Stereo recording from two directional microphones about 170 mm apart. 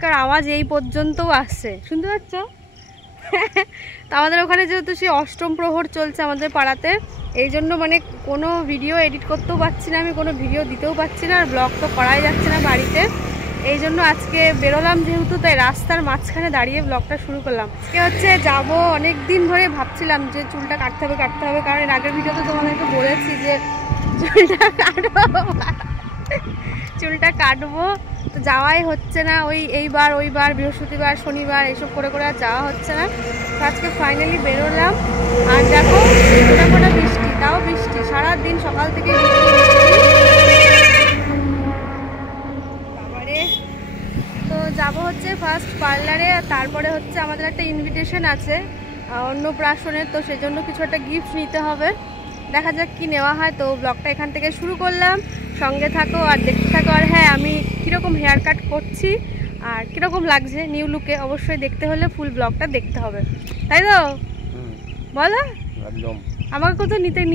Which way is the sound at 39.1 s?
25° left (ahead or behind).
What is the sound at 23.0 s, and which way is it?
Speech, 75° left (ahead or behind).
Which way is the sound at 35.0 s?
35° left (ahead or behind).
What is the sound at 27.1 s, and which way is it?
Speech, 10° right (ahead or behind).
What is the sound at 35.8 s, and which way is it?
Speech, 50° left (ahead or behind).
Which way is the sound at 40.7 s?
65° left (ahead or behind).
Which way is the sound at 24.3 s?
10° right (ahead or behind).